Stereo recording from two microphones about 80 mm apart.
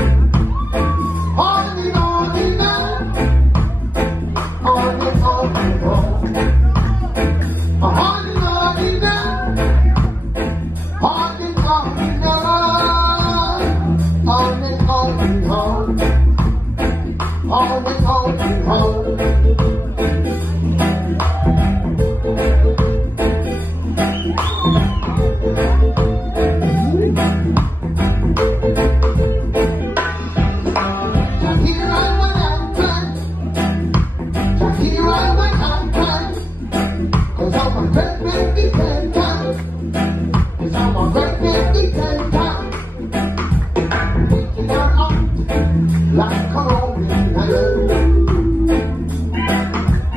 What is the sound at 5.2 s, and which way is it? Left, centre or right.
Music, right.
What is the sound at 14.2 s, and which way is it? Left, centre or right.
Music, right.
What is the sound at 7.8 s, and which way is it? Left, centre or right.
Music, right.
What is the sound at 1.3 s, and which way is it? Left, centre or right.
Music, right.